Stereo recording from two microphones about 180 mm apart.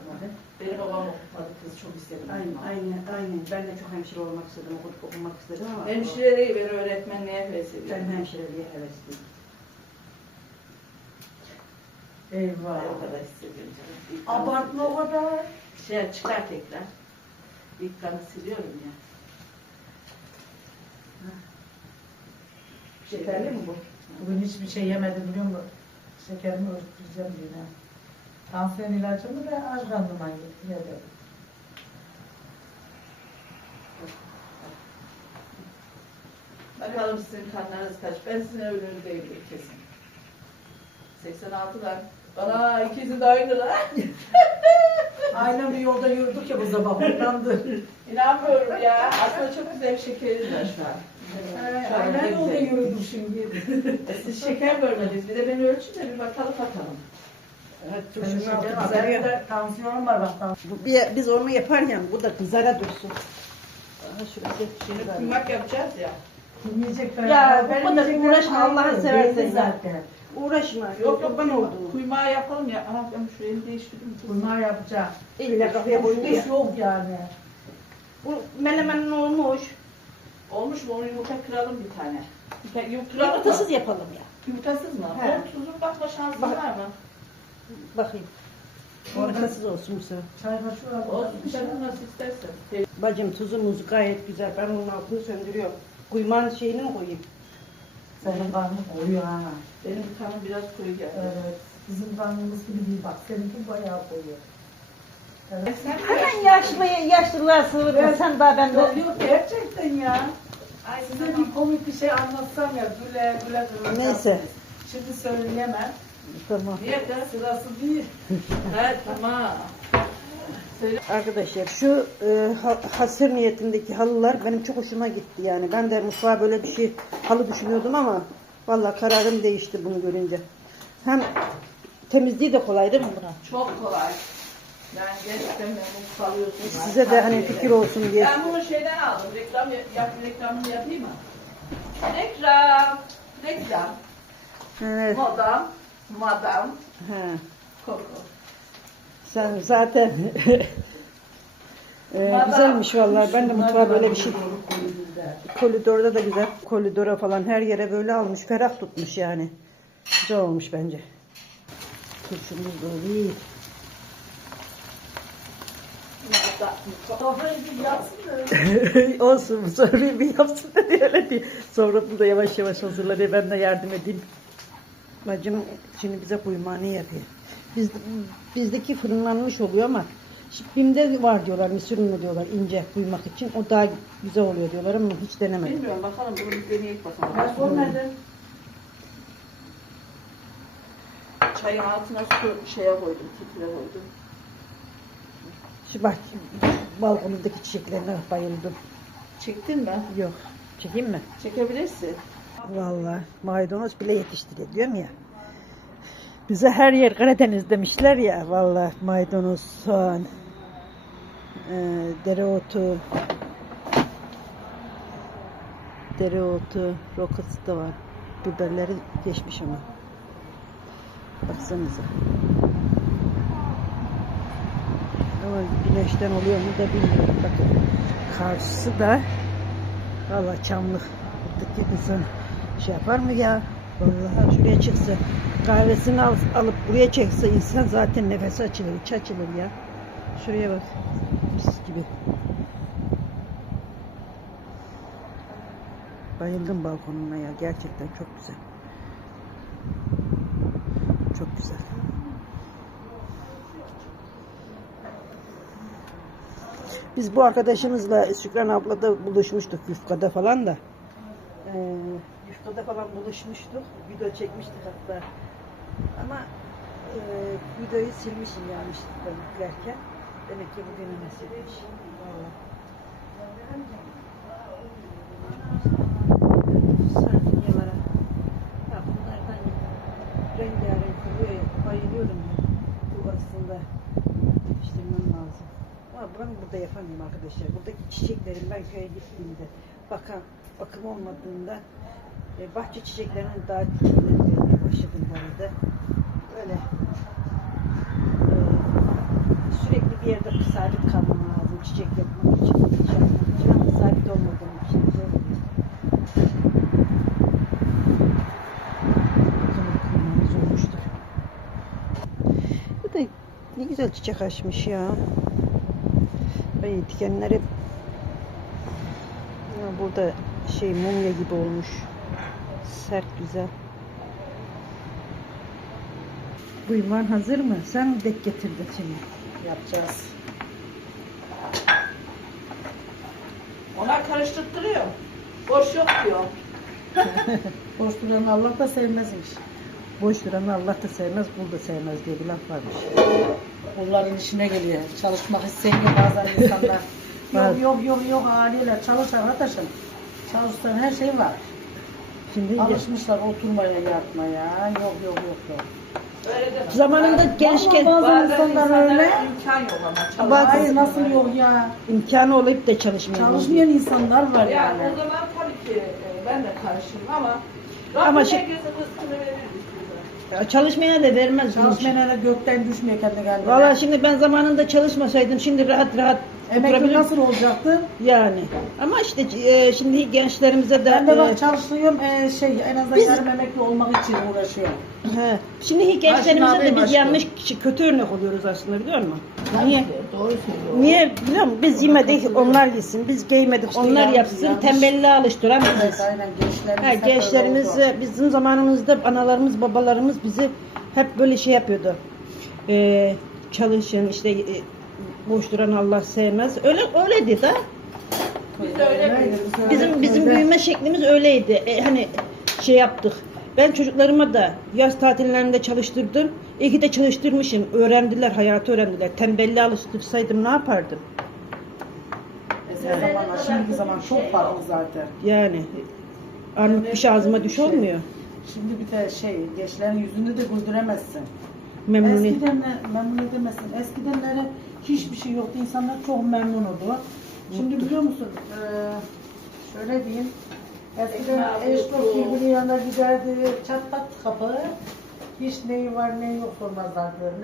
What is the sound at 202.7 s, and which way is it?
Speech, 5° right (ahead or behind).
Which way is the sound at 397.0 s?
30° right (ahead or behind).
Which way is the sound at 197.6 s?
20° right (ahead or behind).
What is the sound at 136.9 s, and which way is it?
Speech, 15° right (ahead or behind).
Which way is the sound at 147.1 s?
25° right (ahead or behind).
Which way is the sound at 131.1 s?
20° right (ahead or behind).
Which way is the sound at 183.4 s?
25° right (ahead or behind).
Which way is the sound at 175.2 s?
5° right (ahead or behind).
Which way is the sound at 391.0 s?
15° right (ahead or behind).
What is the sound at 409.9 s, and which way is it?
A man's voice, 45° right (ahead or behind).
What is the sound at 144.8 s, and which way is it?
Speech, 20° right (ahead or behind).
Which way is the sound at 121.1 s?
10° right (ahead or behind).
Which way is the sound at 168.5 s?
15° right (ahead or behind).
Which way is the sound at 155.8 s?
15° right (ahead or behind).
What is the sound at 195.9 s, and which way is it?
Speech, 15° right (ahead or behind).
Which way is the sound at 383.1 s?
20° right (ahead or behind).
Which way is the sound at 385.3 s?
25° right (ahead or behind).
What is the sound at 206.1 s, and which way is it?
Speech, 15° right (ahead or behind).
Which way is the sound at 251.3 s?
15° right (ahead or behind).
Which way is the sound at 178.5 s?
25° right (ahead or behind).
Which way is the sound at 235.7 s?
30° right (ahead or behind).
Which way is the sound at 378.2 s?
30° right (ahead or behind).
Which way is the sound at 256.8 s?
20° right (ahead or behind).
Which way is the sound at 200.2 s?
15° right (ahead or behind).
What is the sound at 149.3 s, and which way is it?
Speech, 25° right (ahead or behind).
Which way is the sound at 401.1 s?
30° right (ahead or behind).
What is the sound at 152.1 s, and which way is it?
Speech, 25° right (ahead or behind).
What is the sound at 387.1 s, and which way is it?
A woman's voice, 35° right (ahead or behind).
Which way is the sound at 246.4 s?
15° right (ahead or behind).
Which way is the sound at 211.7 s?
20° right (ahead or behind).